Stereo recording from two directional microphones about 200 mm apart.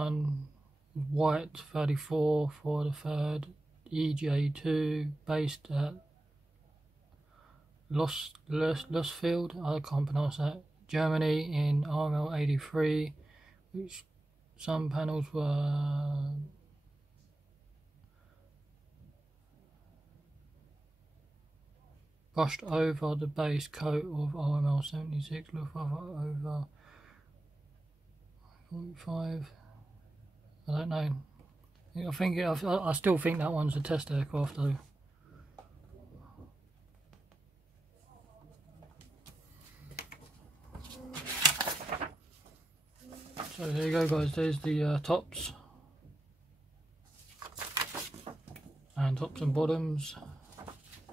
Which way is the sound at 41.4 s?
20° right (ahead or behind).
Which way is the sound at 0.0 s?
5° right (ahead or behind).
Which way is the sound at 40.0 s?
50° left (ahead or behind).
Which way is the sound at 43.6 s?
Centre (ahead or behind).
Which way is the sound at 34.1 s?
5° right (ahead or behind).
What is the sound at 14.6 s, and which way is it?
Speech, 5° right (ahead or behind).